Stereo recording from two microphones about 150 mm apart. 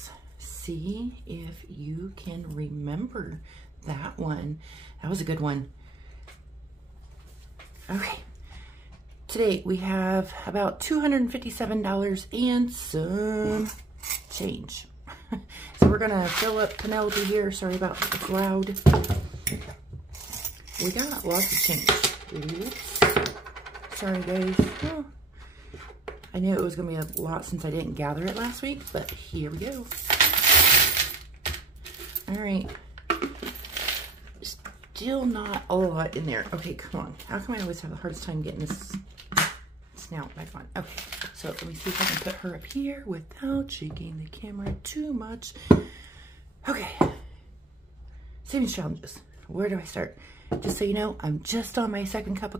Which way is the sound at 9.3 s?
30° right (ahead or behind).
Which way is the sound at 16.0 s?
30° right (ahead or behind).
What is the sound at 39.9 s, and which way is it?
Speech, 20° right (ahead or behind).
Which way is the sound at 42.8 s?
15° right (ahead or behind).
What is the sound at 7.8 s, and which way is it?
Speech, 15° right (ahead or behind).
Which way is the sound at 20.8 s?
20° right (ahead or behind).